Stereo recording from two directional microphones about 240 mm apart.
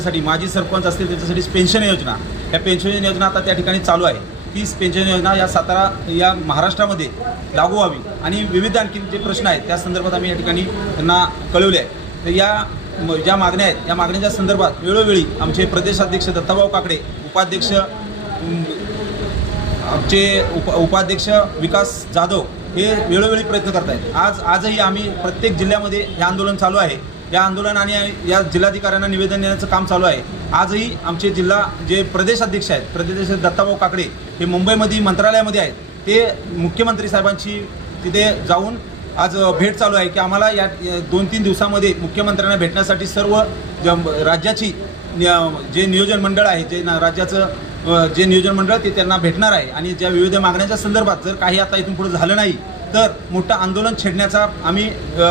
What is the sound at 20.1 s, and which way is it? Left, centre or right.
A man's voice, right.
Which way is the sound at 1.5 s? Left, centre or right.
Right.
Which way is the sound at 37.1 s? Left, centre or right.
Right.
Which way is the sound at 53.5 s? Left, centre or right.
Right.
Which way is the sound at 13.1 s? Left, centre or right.
Right.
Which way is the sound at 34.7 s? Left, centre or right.
Right.